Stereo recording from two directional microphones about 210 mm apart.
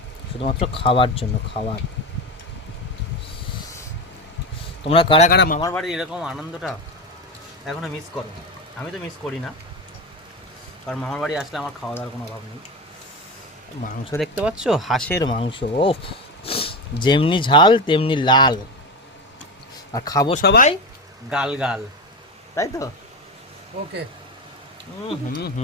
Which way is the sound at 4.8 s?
25° left (ahead or behind).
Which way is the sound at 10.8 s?
5° left (ahead or behind).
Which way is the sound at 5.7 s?
Centre (ahead or behind).